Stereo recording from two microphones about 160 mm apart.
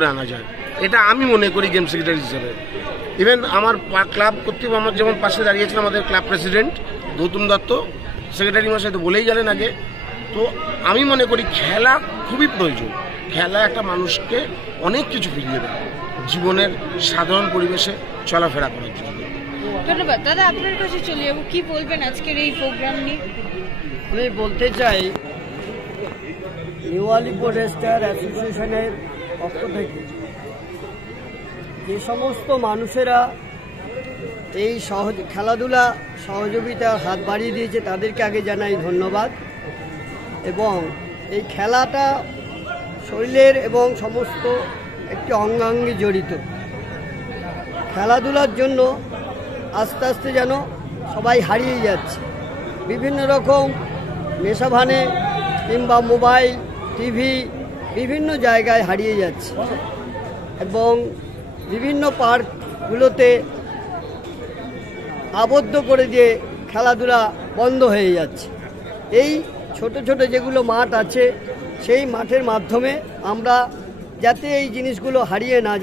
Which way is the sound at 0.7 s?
5° left (ahead or behind).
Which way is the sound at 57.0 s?
5° right (ahead or behind).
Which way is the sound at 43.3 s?
Centre (ahead or behind).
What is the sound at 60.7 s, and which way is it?
A man's voice, 5° right (ahead or behind).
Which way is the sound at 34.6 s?
Centre (ahead or behind).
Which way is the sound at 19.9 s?
65° left (ahead or behind).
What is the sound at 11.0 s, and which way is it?
A man's voice, 35° left (ahead or behind).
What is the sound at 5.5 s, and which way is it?
A man's voice, 20° left (ahead or behind).